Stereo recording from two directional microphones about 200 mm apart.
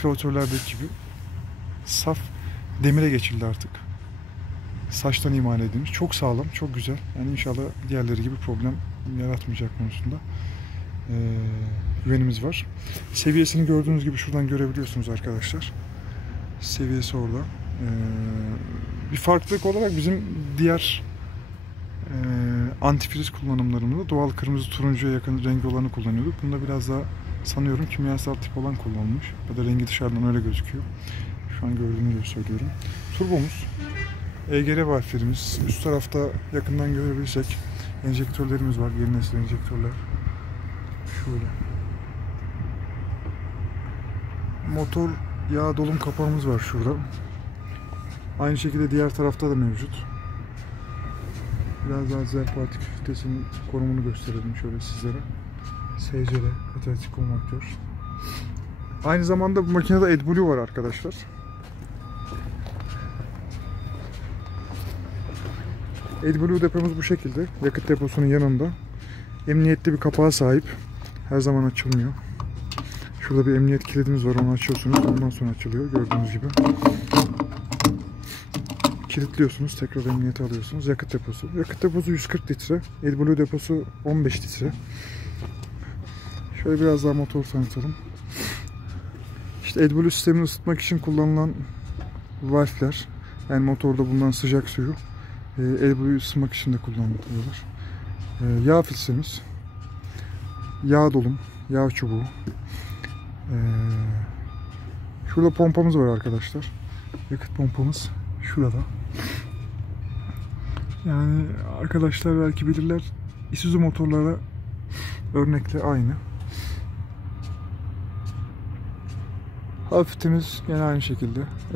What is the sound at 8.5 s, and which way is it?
Speech, 20° right (ahead or behind).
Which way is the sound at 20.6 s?
35° right (ahead or behind).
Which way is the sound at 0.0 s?
35° right (ahead or behind).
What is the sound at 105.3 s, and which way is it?
Speech, 20° right (ahead or behind).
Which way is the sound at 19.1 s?
45° right (ahead or behind).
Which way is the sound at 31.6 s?
35° right (ahead or behind).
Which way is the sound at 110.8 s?
5° right (ahead or behind).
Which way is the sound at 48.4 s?
25° right (ahead or behind).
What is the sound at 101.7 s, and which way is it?
Speech, 10° right (ahead or behind).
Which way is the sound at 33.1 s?
40° right (ahead or behind).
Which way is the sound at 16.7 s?
30° right (ahead or behind).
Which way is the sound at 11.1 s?
45° right (ahead or behind).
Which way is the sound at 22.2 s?
30° right (ahead or behind).